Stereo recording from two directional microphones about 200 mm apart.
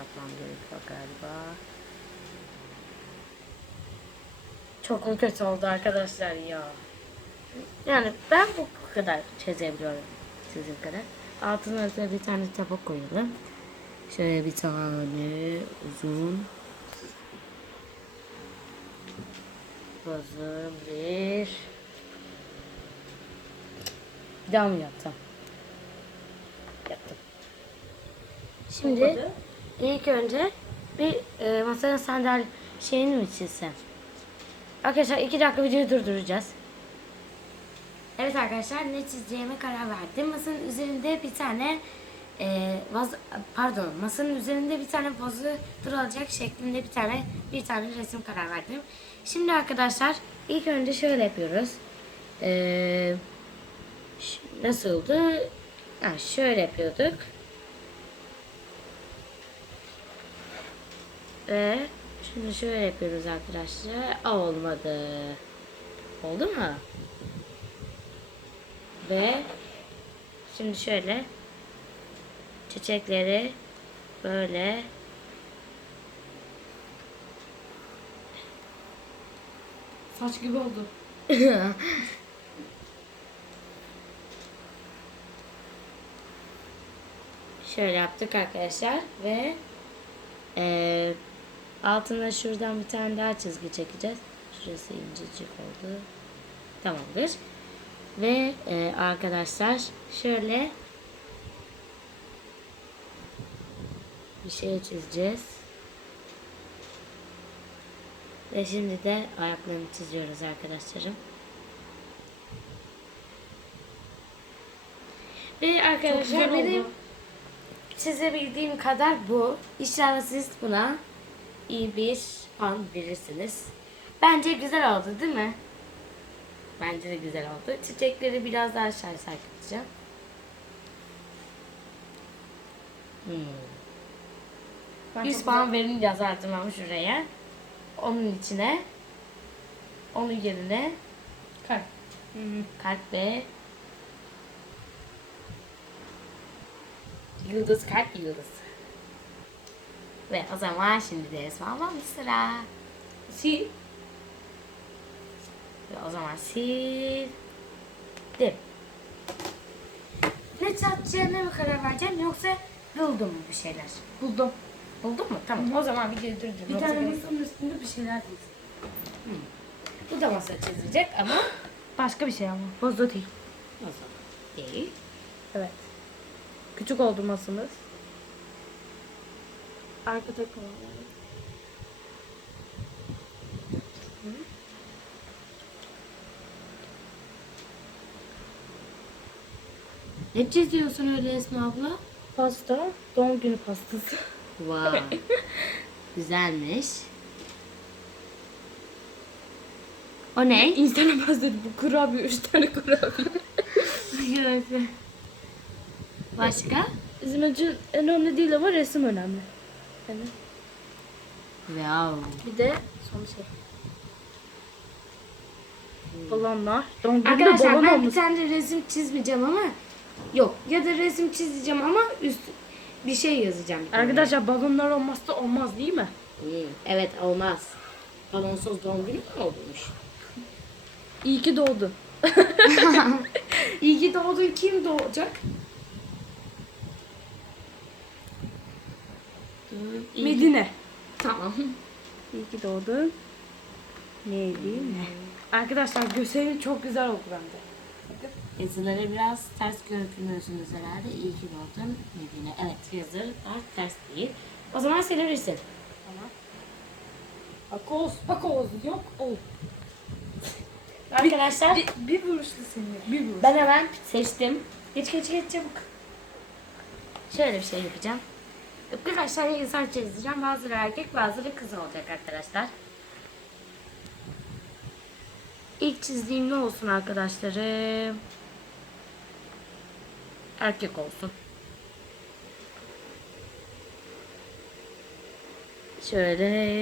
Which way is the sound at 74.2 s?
5° right (ahead or behind).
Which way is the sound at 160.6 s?
10° left (ahead or behind).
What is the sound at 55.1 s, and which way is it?
A woman's voice, 25° right (ahead or behind).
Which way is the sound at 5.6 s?
10° right (ahead or behind).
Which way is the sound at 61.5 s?
5° right (ahead or behind).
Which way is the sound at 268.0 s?
Centre (ahead or behind).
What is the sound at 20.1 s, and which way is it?
A woman's voice, centre (ahead or behind).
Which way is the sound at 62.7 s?
20° right (ahead or behind).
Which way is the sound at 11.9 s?
25° right (ahead or behind).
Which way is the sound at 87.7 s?
35° right (ahead or behind).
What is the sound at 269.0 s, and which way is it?
A woman's voice, 15° right (ahead or behind).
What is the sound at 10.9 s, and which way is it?
A woman's voice, 5° right (ahead or behind).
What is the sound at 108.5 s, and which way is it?
Speech, 35° right (ahead or behind).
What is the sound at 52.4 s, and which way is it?
A woman's voice, 20° right (ahead or behind).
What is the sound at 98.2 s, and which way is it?
A woman's voice, 30° right (ahead or behind).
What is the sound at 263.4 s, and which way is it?
A woman's voice, 30° right (ahead or behind).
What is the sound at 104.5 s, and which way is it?
A woman's voice, 25° right (ahead or behind).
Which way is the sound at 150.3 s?
5° left (ahead or behind).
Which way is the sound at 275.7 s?
15° right (ahead or behind).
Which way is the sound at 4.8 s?
10° left (ahead or behind).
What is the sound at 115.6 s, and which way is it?
Speech, 40° right (ahead or behind).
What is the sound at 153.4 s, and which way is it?
A woman's voice, 45° right (ahead or behind).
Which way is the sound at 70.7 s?
10° right (ahead or behind).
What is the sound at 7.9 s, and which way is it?
A woman's voice, 5° right (ahead or behind).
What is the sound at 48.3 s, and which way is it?
A woman's voice, centre (ahead or behind).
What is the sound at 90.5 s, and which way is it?
Speech, 35° right (ahead or behind).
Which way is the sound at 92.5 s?
30° right (ahead or behind).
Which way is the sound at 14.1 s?
50° right (ahead or behind).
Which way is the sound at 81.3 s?
30° right (ahead or behind).